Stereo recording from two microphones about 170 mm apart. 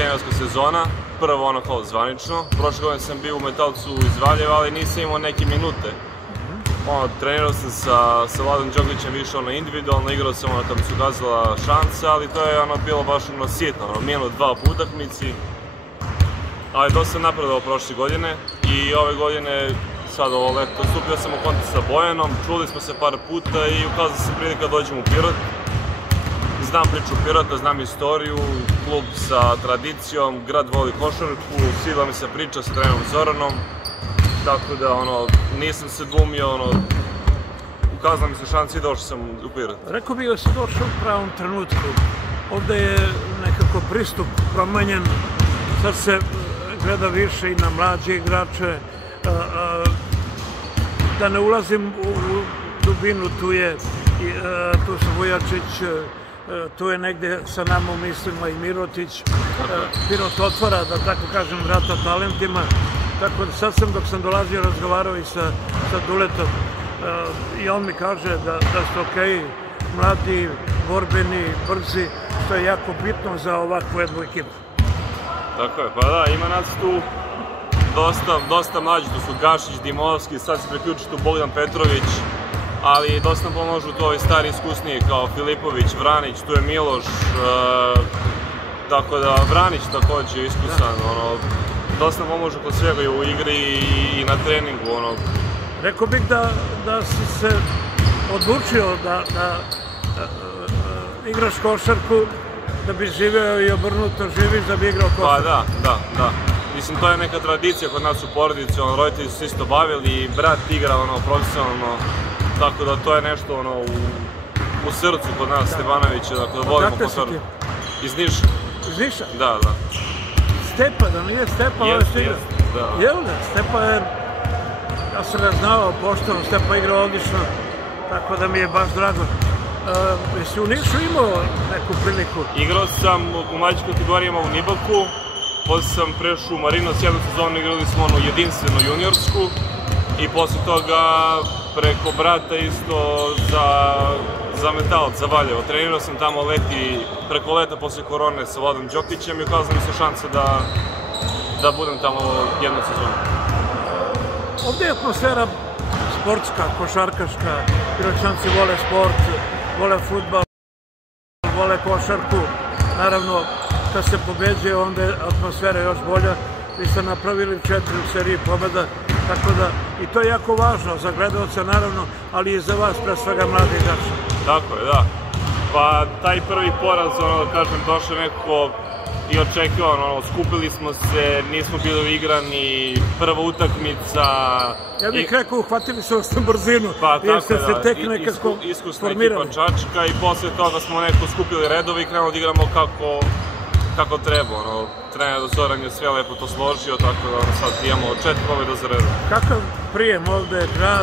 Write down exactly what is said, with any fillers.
Engleska sezona, prvo ono kao zvanično. Prošle godine sam bio u Metalcu iz Valjeva, ali nisam imao neke minute. Ono, trenirao sam sa, sa Vladom Đoglićem više ono individualno, igrao sam ono kad mi su ukazala šansa, ali to je ono bilo baš ono sitno, ono minut dva po utakmici. Ali to sam napredovao prošle godine i ove godine, sad ovo leto, stupio sam u kontakt sa Bojanom, čuli smo se par puta i ukazala se prilika da dođem u Pirot. Znam priču Pirota, znam istoriju, klub sa tradicijom, grad voli košarku, svidela mi se priča sa trenerom Zoranom. Tako da, ono, nisam se dvumio, ono, ukazala mi se šansa i došao sam u Pirot. Rekao bih da si došao u pravom trenutku. Ovde je nekako pristup promenjen, sad se gleda više i na mlađe igrače. Da ne ulazim u dubinu, tu je, tu su Vujačić, tu je negde sa nama u mislima i Mirotić. Pirot otvara, da tako kažem, vrata talentima. Tako da sad sam, dok sam dolazio, razgovarao i sa Duletom i on mi kaže da ste okej, mladi, borbeni, brzi, što je jako bitno za ovakvu jednu ekipu. Tako je, pa da, ima nas tu dosta mlađi, tu su Gašić, Dimovski, sad se priključi tu Bogdan Petrović, ali dosta nam pomožu tu ovi stari iskusniji kao Filipović, Vranić, tu je Miloš, tako da Vranić također je iskusan, dosta nam pomožu kod svega i u igri i na treningu. Rekao bih da si se odlučio da igraš košarku, da bi živeo i obrnuto živiš da bi igrao košarku. Pa da, da, da. Mislim, to je neka tradicija kod nas u porodici, roditelji su se isto bavili i brat igra profesionalno, tako da to je nešto u srcu kod nas, Stepanovića, da volimo košarku. Iz Niša. Iz Niša? Da, da. Stepa, da nije Stepa ove stigra? Jel da? Stepa je, ja sam ga znao pošteno, Stepa igra odlično, tako da mi je baš drago. Jesi u Nišu imao neku priliku? Igrao sam u mlađim kategorijama u Nibaku, posle sam prešao u Marinos, jednu sezonu igrali smo onu jedinstvenu juniorsku i posle toga preko brata isto za Metalac, za Valjevo. Trenirao sam tamo leti, preko leta posle korone sa Vladom Đokićem i ukazala mi se šansa da budem tamo jednu sezonu. Ovdje je atmosfera sportska, košarkaška, Piroćanci vole sport, vole fudbal, vole košarku. Naravno, kad se pobeđuje, onda je atmosfera još bolja. Vi ste napravili četiri u seriji pobjeda, tako da i to je jako važno za gledalce, naravno, ali i za vas, pre svega mladi igrači. Tako je, da. Pa taj prvi poraz, ono da kažem, došao nekako i očekivano, skupili smo se, nismo bili uigrani, prva utakmica. Ja bih rekao, uhvatili su vas na brzinu, jer ste se tek nekako formirali. Iskusna ekipa Čačka i posle toga smo nekako skupili redove i krenuli da igramo kako treba. Trener Zoran je sve lepo to složio, tako da sad imamo četiri pobjede za redom. Kakav prijem ovde grad?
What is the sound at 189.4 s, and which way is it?
Speech, centre (ahead or behind).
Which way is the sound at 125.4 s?
25° right (ahead or behind).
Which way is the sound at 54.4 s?
Centre (ahead or behind).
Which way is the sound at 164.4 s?
15° left (ahead or behind).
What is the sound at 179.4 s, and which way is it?
Speech, 5° right (ahead or behind).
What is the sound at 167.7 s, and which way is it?
Speech, 15° left (ahead or behind).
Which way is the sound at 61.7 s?
15° right (ahead or behind).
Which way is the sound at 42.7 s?
Centre (ahead or behind).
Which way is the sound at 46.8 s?
15° right (ahead or behind).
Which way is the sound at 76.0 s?
5° right (ahead or behind).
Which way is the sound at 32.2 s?
Centre (ahead or behind).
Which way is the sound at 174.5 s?
Centre (ahead or behind).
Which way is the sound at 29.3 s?
5° right (ahead or behind).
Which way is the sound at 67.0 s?
10° right (ahead or behind).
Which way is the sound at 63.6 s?
15° right (ahead or behind).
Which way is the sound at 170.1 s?
15° right (ahead or behind).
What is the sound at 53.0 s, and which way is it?
Speech, 15° right (ahead or behind).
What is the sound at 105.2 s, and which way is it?
Speech, centre (ahead or behind).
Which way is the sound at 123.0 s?
25° right (ahead or behind).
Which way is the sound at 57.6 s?
15° left (ahead or behind).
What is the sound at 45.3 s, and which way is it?
Basketball bounce, 15° right (ahead or behind).